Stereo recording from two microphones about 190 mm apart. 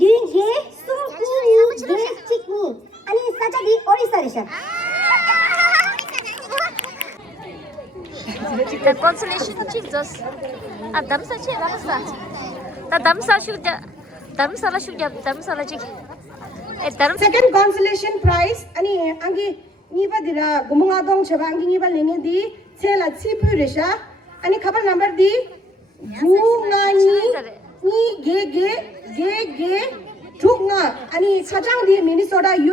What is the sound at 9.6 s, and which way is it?
A woman's voice, 20° right (ahead or behind).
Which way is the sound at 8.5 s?
10° right (ahead or behind).